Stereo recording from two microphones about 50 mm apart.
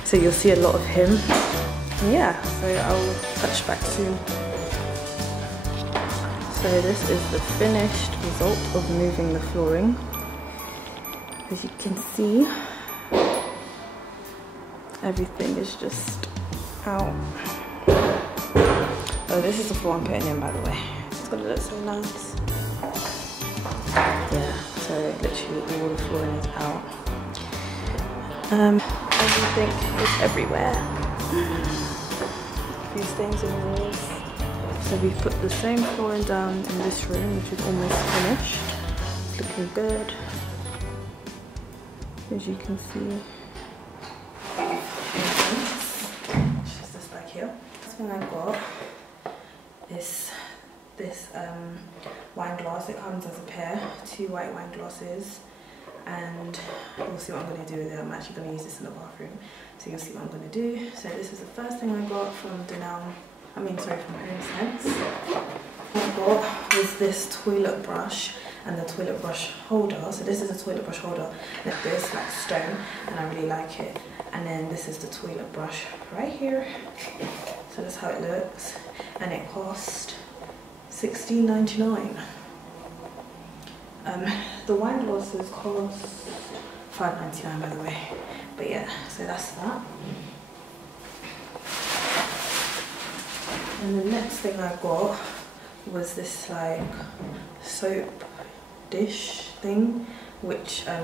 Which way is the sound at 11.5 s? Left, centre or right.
Left.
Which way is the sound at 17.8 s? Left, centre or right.
Right.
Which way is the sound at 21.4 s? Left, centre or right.
Centre.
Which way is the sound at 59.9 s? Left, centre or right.
Centre.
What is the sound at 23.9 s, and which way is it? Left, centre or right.
Music, centre.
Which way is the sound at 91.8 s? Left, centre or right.
Centre.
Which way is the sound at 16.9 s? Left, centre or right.
Left.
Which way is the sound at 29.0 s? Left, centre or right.
Centre.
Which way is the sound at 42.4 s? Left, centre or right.
Left.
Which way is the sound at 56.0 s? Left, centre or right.
Centre.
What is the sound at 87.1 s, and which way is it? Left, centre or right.
A woman's voice, centre.